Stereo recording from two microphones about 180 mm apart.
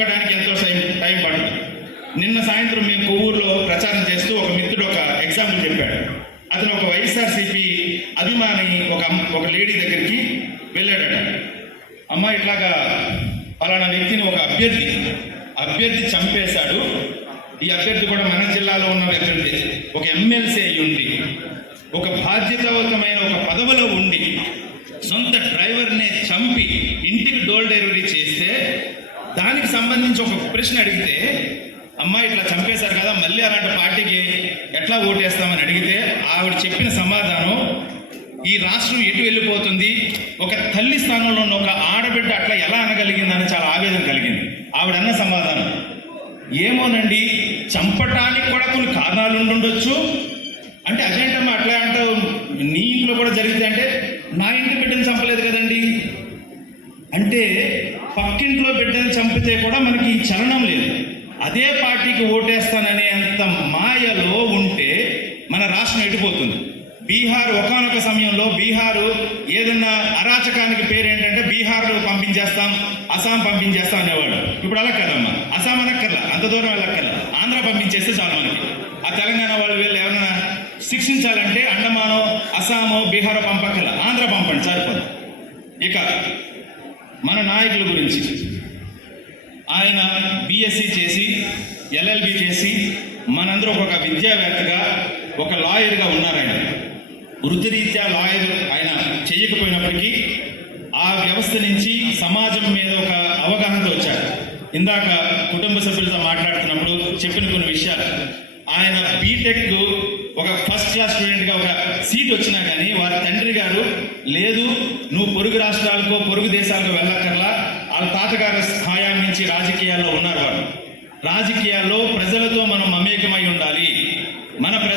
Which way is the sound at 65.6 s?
50° left (ahead or behind).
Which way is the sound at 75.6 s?
45° left (ahead or behind).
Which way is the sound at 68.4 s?
45° left (ahead or behind).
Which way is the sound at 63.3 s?
45° left (ahead or behind).